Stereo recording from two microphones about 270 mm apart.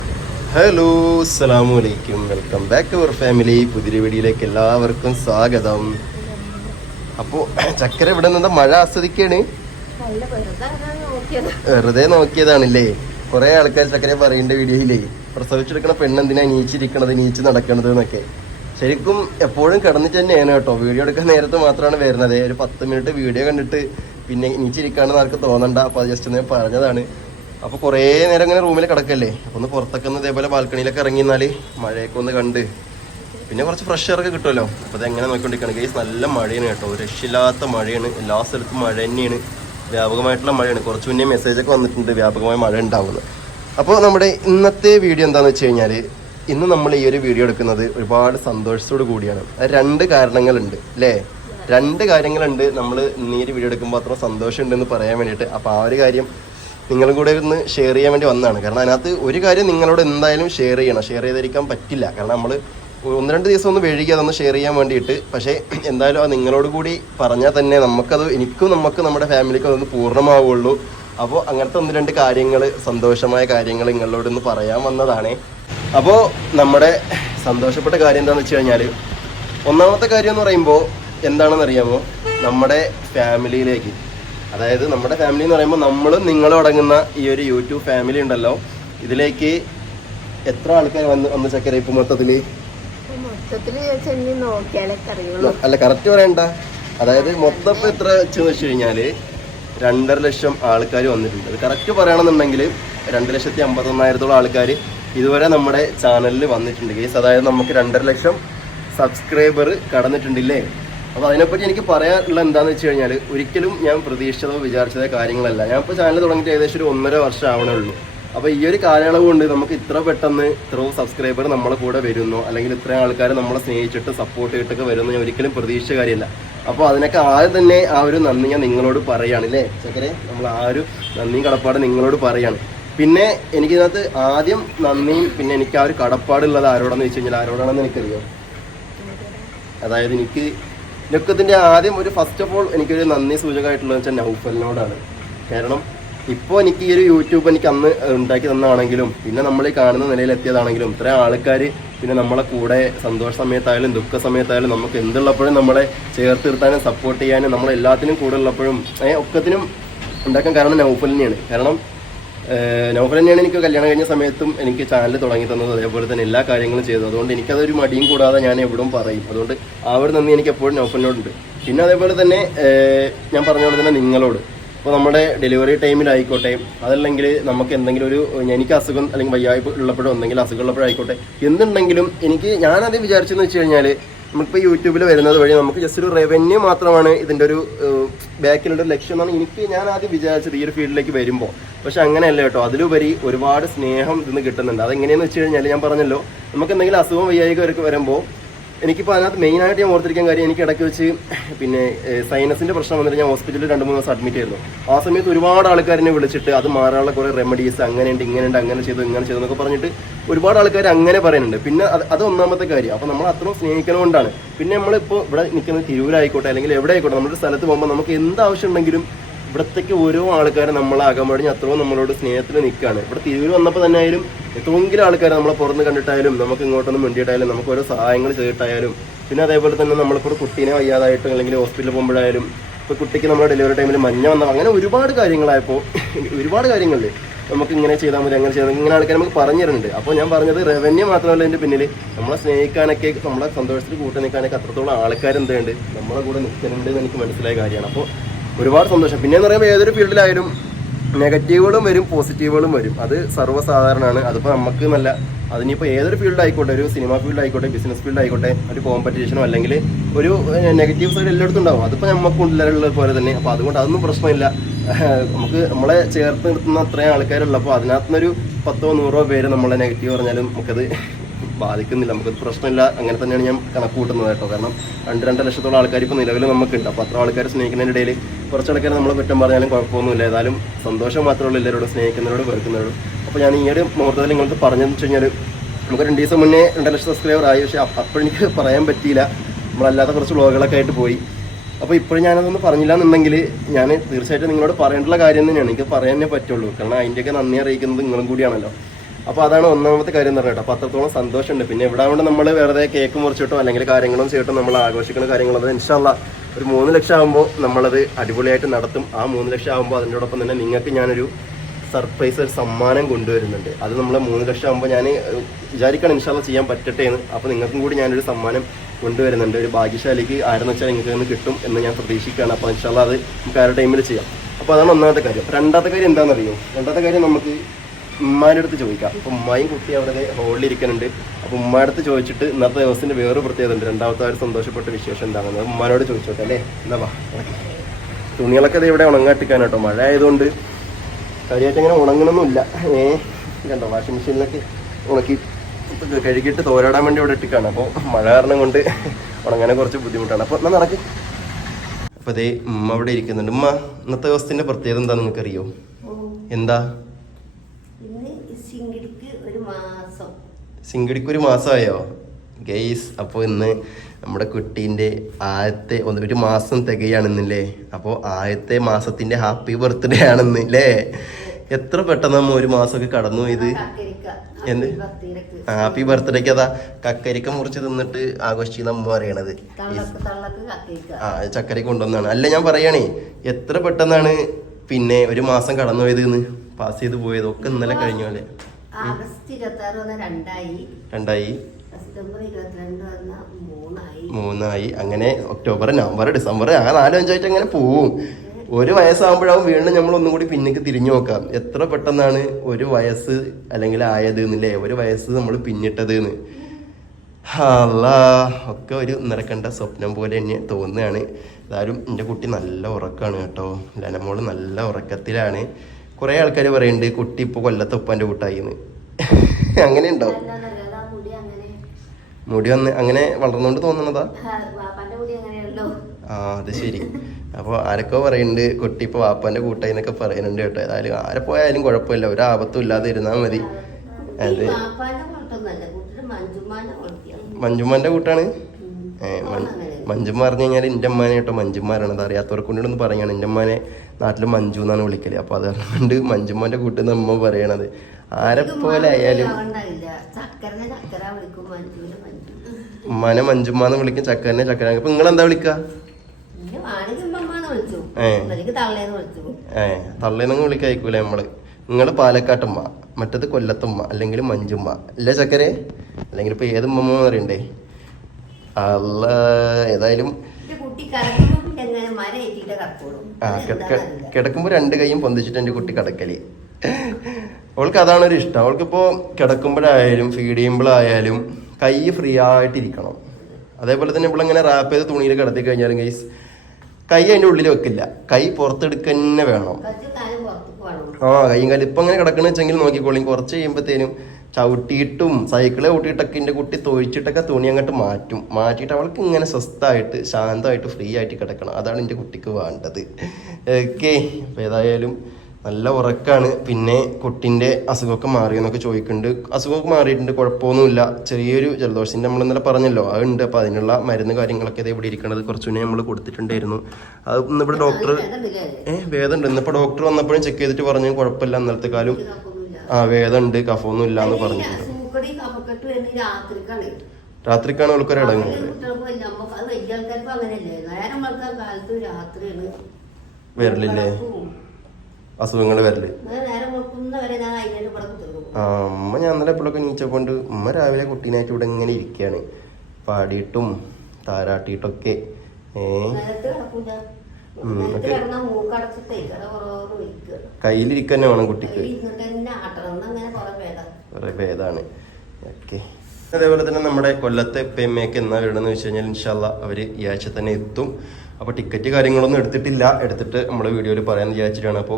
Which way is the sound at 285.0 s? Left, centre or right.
Centre.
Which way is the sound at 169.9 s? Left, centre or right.
Centre.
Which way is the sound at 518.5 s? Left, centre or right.
Centre.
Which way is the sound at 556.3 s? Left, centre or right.
Centre.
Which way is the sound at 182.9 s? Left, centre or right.
Centre.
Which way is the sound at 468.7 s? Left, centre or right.
Centre.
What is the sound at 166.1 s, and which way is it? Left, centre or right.
Speech, centre.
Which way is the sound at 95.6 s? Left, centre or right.
Centre.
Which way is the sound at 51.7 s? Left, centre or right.
Centre.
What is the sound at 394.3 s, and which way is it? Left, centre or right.
A man's voice, centre.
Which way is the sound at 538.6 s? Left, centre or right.
Centre.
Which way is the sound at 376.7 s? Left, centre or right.
Centre.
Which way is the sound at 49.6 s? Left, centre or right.
Centre.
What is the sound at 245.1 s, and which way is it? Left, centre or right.
Speech, centre.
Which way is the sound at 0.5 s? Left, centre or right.
Centre.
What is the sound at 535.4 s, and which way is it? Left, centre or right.
A man's voice, centre.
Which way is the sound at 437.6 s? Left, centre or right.
Centre.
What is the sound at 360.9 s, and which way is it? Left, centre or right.
Speech, centre.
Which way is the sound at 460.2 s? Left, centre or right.
Centre.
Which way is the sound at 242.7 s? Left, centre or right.
Centre.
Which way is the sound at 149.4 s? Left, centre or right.
Centre.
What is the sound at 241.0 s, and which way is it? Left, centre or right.
Speech, centre.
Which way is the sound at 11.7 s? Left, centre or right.
Centre.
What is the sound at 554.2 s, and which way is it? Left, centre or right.
A man's voice, centre.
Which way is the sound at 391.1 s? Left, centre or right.
Centre.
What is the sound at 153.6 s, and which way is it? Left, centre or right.
A man's voice, centre.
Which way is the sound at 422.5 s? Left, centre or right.
Centre.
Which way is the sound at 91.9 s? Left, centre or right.
Centre.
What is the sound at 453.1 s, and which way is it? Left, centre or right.
A man's voice, centre.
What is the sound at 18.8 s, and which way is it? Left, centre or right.
Speech, centre.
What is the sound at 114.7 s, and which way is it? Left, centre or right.
A man's voice, centre.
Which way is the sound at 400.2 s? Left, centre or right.
Centre.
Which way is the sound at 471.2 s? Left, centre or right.
Centre.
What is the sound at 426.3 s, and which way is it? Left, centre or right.
A man's voice, centre.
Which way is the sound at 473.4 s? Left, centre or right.
Centre.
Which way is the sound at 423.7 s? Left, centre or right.
Centre.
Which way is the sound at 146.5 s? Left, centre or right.
Centre.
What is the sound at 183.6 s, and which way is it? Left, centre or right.
Speech, centre.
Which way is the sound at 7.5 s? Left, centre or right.
Centre.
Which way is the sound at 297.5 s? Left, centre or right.
Centre.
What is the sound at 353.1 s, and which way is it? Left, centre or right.
Speech, centre.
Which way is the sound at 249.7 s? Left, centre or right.
Centre.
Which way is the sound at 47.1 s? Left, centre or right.
Centre.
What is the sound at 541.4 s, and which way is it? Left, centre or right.
A man's voice, centre.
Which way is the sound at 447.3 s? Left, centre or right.
Centre.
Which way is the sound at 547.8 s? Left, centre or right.
Centre.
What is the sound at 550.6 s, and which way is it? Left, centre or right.
A man's voice, centre.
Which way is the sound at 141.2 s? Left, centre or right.
Centre.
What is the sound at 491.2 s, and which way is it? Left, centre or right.
A man's voice, centre.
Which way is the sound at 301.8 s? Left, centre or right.
Centre.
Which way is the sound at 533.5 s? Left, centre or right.
Centre.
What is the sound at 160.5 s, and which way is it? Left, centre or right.
A man's voice, centre.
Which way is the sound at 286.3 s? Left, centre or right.
Centre.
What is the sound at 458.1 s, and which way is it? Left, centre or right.
A man's voice, centre.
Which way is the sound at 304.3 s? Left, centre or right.
Centre.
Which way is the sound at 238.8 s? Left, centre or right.
Centre.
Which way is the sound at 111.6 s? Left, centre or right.
Centre.